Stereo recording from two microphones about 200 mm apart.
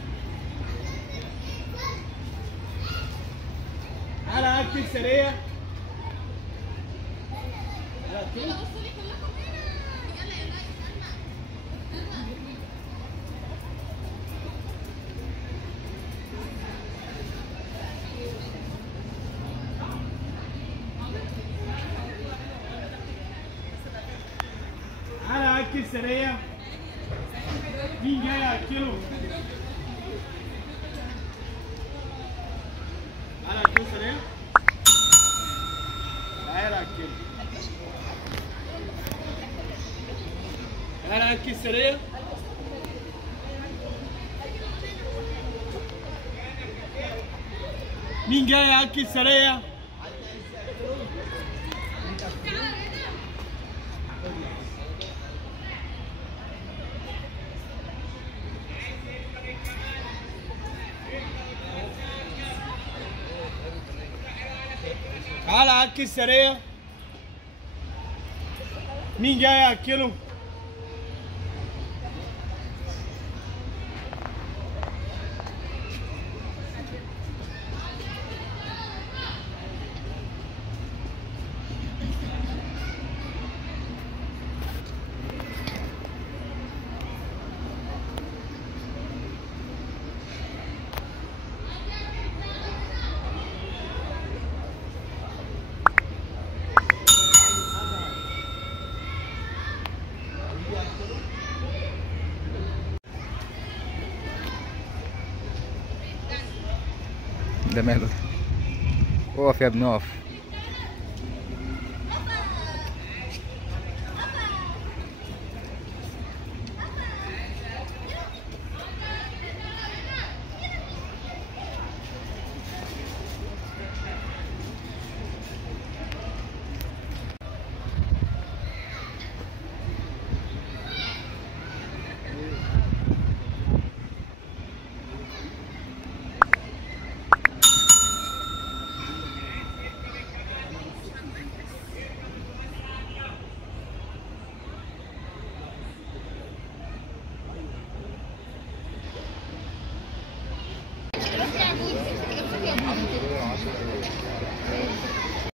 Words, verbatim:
تعالى هات سريع. تعالى اكل سريع. مين جاي ياكله؟ تعالى اكل سريع. تعالى اكل. تعالى اكل سريع. مين جاي ياكل سريع؟ تعالى اكل سريع. مين جاي ياكله؟ ده ماله؟ اقف يا ابني اقف.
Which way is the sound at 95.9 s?
Centre (ahead or behind).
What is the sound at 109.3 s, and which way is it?
Speech, 10° left (ahead or behind).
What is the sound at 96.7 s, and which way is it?
Music, centre (ahead or behind).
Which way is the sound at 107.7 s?
10° left (ahead or behind).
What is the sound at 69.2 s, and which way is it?
A man's voice, 35° right (ahead or behind).